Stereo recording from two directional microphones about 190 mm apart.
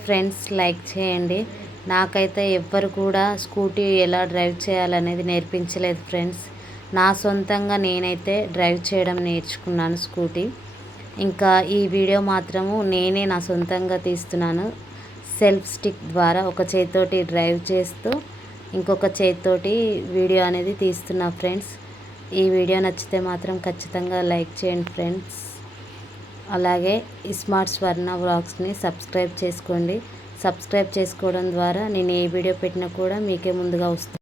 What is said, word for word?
Friends like చేయండి. నాకైతే ఎవ్వరు కూడా స్కూటీ ఎలా డ్రైవ్ చేయాలనేది నేర్పించలేదు ఫ్రెండ్స్. నా సొంతంగా నేనైతే డ్రైవ్ చేయడం నేర్చుకున్నాను స్కూటీ. ఇంకా ఈ వీడియో మాత్రము నేనే నా సొంతంగా తీస్తున్నాను. సెల్ఫ్ స్టిక్ ద్వారా ఒక చేతితోటి డ్రైవ్ చేస్తూ ఇంకొక చేతితోటి వీడియో అనేది తీస్తున్నా ఫ్రెండ్స్. ఈ వీడియో నచ్చితే మాత్రం ఖచ్చితంగా లైక్ చేయండి ఫ్రెండ్స్. అలాగే స్మార్ట్ స్వర్ణ వ్లాగ్స్ని సబ్స్క్రైబ్ చేసుకోండి. సబ్స్క్రైబ్ చేసుకోవడం ద్వారా నేను ఏ వీడియో పెట్టినా కూడా మీకే ముందుగా వస్తుంది.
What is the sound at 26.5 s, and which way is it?
A woman's voice, 10° left (ahead or behind).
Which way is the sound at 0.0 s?
10° left (ahead or behind).